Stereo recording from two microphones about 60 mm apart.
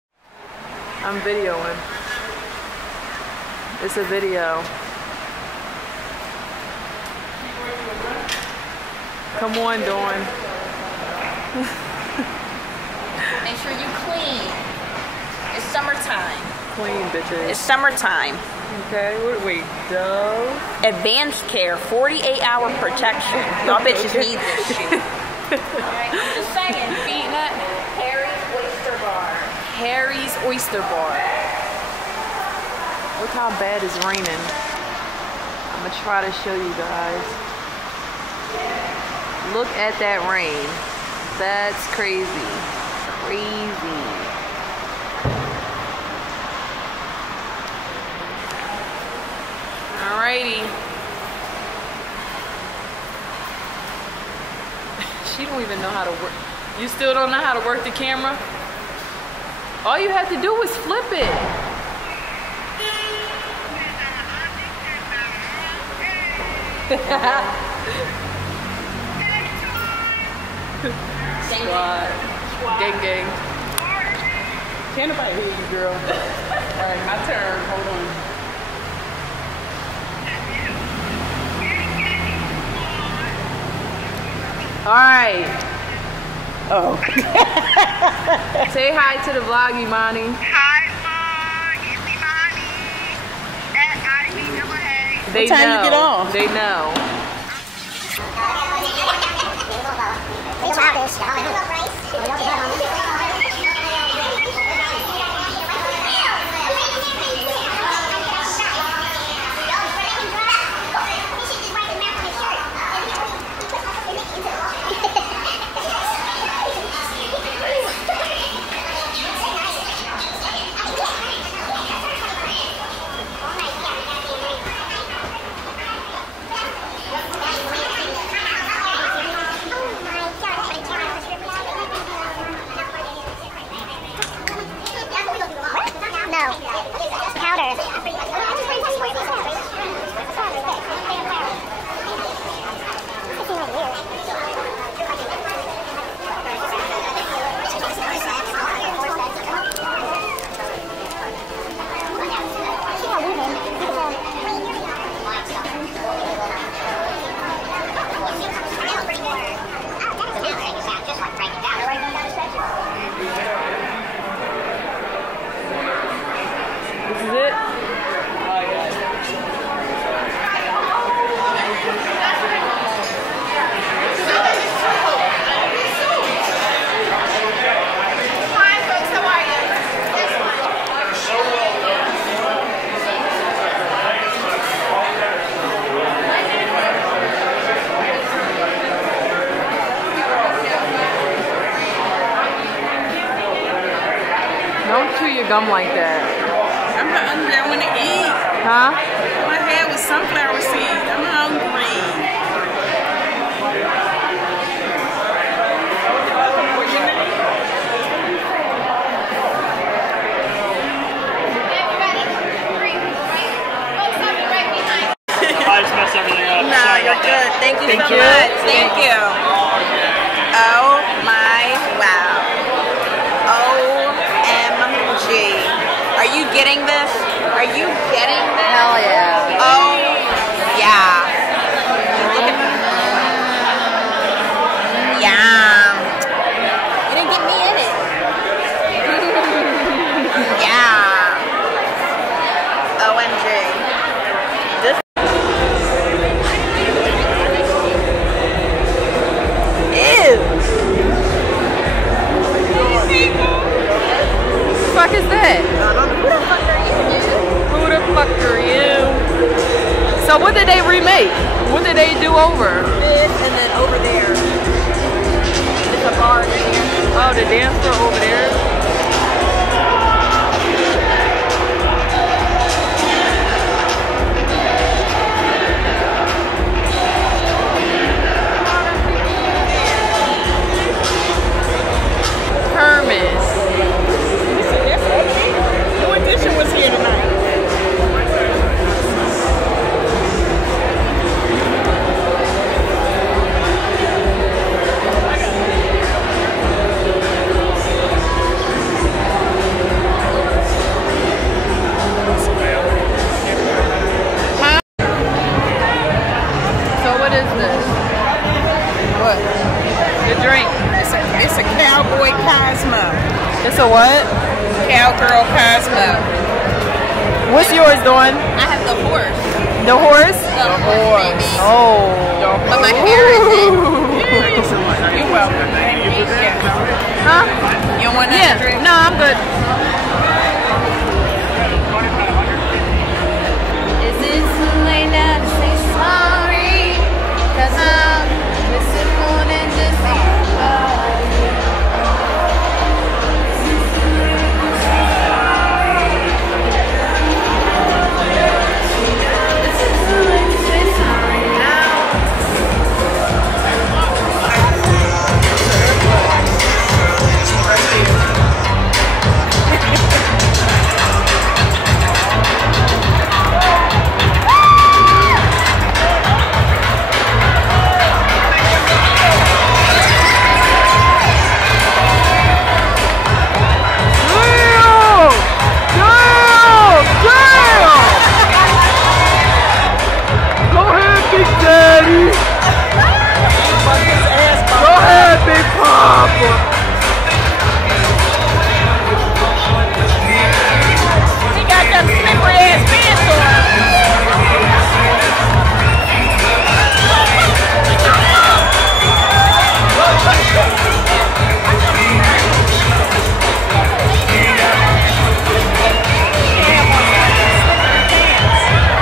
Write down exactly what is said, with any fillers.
I'm videoing. It's a video. Come on, Dawn. Make sure you clean. It's summertime. Clean, bitches. It's summertime. Okay, what are we, Dove? Advanced Care, forty-eight hour protection. Y'all bitches need this shit. Alright, I'm just saying. Beating it. Harry's Oyster Bar. Harry's Oyster Bar. Look how bad it's raining. I'm gonna try to show you guys. Look at that rain. That's crazy. Crazy. Alrighty. She don't even know how to work. You still don't know how to work the camera? All you have to do is flip it. Squad. Gang gang. Can't nobody hear you, girl. Alright, my turn. Hold on. Alright. Oh. Say hi to the vlog, Imani. Hi, vlog. It's Imani. At I D double A. They what time know. You get on? They know. Don't chew your gum like that. I'm not hungry. I want to eat. Huh? My hair was sunflower seeds. I'm hungry. I just messed everything up. No, Sorry you're good. That. Thank you Thank so you. much. Thank you. Oh my wow. O M G. Are you getting this? Are you getting this? Hell yeah. Oh yeah. Look at that. Yeah. You didn't get me in it. Yeah. O M G. This What the fuck is that? Who the fuck are you, dude? Who the fuck are you? So what did they remake? What did they do over? This and then over there. It's a bar there. Oh, the dance floor over there. Hermes. Was here tonight. Huh? So what is this? What? The drink. It's a it's a cowboy Cosmo. It's a what? Cowgirl Cosmo. What's yours doing? I have the horse. The horse? The, the horse. Baby. Oh. The but my hair isn't. You're welcome. Thank you. Huh? You don't want that yeah. drink? No, I'm good. Is it too late now to say sorry? Cause I'm missing more than just you.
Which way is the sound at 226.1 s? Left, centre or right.
Centre.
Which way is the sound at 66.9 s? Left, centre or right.
Right.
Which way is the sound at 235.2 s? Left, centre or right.
Centre.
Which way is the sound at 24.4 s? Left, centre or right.
Centre.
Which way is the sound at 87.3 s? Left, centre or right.
Right.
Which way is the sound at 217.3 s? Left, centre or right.
Centre.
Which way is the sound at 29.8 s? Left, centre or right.
Centre.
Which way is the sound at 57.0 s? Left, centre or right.
Centre.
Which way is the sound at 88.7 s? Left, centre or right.
Centre.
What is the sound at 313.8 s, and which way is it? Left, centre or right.
Music, left.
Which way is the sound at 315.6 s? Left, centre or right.
Centre.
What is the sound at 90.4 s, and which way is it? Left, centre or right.
Speech, centre.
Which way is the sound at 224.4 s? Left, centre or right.
Centre.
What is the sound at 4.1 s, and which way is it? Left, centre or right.
Speech, centre.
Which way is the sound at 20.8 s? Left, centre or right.
Left.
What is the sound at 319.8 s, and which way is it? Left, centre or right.
Speech, left.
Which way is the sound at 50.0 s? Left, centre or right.
Centre.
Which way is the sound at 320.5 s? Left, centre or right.
Centre.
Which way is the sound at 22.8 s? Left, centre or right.
Left.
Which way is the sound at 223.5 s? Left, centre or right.
Right.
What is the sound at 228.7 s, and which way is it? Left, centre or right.
Chatter, left.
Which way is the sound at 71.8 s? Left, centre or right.
Centre.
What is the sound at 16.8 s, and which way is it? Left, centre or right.
Speech, centre.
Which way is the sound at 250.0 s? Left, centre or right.
Right.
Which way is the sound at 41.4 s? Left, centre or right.
Centre.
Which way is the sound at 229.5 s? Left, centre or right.
Centre.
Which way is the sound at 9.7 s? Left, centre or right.
Centre.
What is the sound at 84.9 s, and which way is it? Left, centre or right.
Speech, left.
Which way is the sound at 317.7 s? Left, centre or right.
Left.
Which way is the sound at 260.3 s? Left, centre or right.
Centre.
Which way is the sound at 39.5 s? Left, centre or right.
Centre.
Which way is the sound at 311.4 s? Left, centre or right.
Left.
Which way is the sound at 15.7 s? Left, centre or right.
Centre.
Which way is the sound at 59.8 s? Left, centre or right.
Centre.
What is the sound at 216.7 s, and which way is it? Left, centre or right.
Chatter, centre.